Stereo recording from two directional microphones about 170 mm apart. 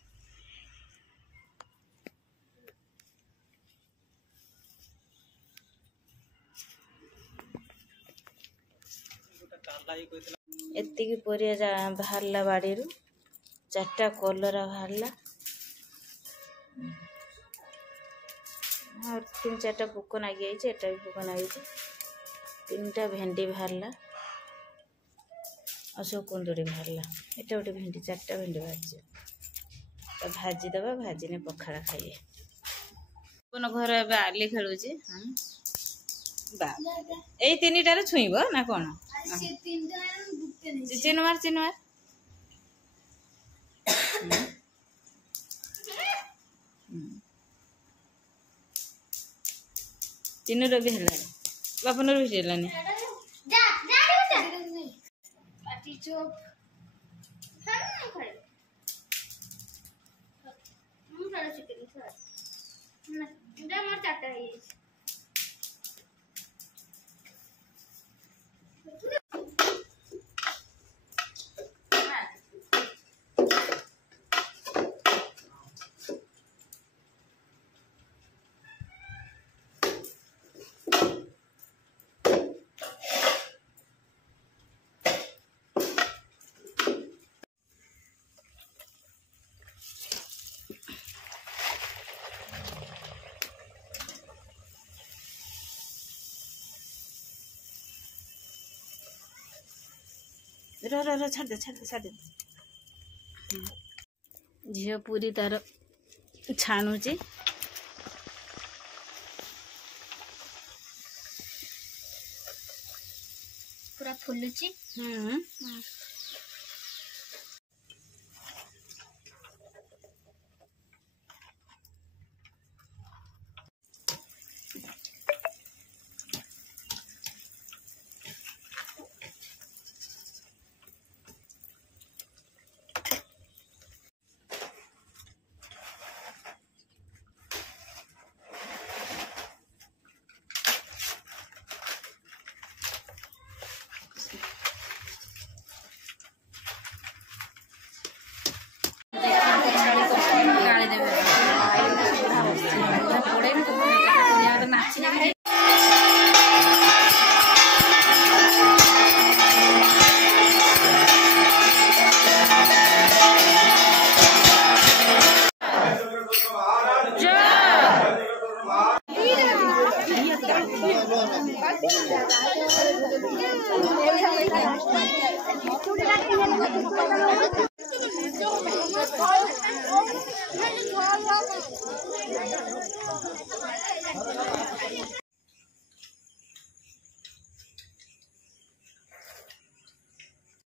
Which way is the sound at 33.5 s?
5° right (ahead or behind).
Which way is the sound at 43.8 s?
Centre (ahead or behind).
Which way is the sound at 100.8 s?
5° left (ahead or behind).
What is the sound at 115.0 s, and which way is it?
Speech, 25° right (ahead or behind).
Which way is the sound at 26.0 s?
Centre (ahead or behind).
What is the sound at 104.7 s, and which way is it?
Speech, 10° left (ahead or behind).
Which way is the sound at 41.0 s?
10° right (ahead or behind).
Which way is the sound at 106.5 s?
5° left (ahead or behind).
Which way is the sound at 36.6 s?
5° right (ahead or behind).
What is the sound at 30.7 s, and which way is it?
Speech, 10° left (ahead or behind).